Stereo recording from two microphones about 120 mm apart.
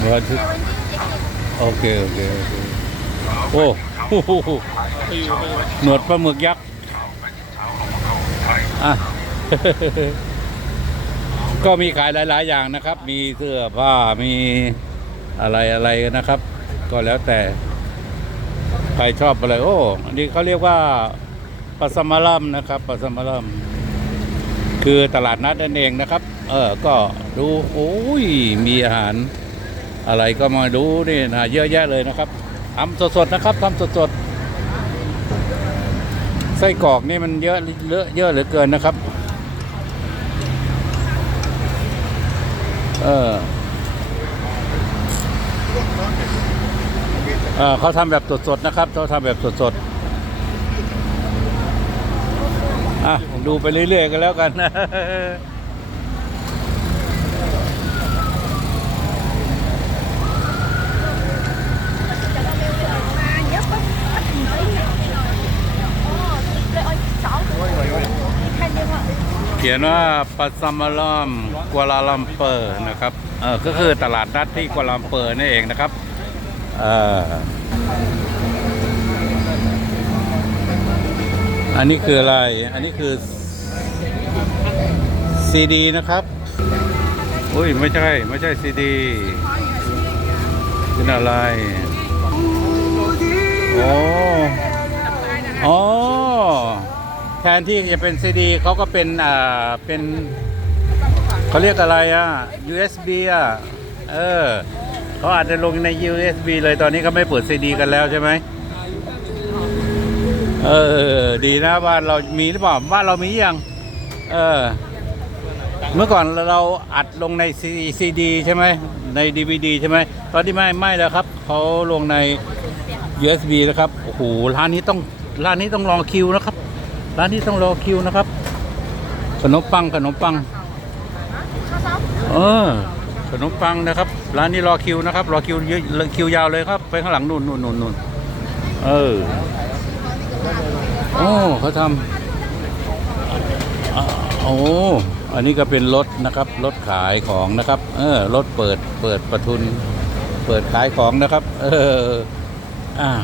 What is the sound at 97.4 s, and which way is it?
A man's voice, 50° right (ahead or behind).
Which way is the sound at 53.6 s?
60° right (ahead or behind).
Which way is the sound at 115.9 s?
35° right (ahead or behind).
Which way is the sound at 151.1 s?
60° right (ahead or behind).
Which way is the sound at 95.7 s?
70° right (ahead or behind).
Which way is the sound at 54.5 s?
20° right (ahead or behind).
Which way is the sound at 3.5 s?
90° right.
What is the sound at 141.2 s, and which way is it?
Speech, 20° right (ahead or behind).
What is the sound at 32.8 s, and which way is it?
Speech, 45° right (ahead or behind).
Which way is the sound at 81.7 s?
35° right (ahead or behind).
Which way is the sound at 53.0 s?
85° right.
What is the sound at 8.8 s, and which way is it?
Speech, 40° right (ahead or behind).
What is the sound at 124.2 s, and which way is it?
Speech, 35° right (ahead or behind).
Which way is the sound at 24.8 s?
55° right (ahead or behind).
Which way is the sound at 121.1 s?
30° right (ahead or behind).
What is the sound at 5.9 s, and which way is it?
Speech, 85° right.